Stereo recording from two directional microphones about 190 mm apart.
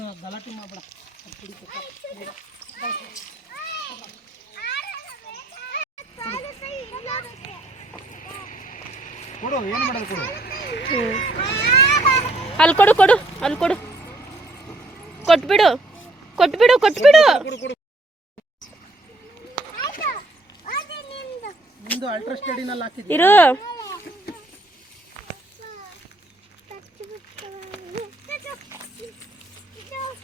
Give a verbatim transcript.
ಗಲಾಟೆ ಮಾಡಬೇಡ. ಕೊಡು, ಏನು ಮಾಡೋದು ಕೊಡು. ಅಲ್ಲಿ ಕೊಡು ಕೊಡು ಅಲ್ಲಿ ಕೊಡು ಕೊಟ್ಬಿಡು ಕೊಟ್ಬಿಡು ಕೊಟ್ಬಿಡು. ಇರು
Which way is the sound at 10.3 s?
55° left (ahead or behind).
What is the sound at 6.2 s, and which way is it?
Children playing, 30° left (ahead or behind).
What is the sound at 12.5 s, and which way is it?
Speech, 5° left (ahead or behind).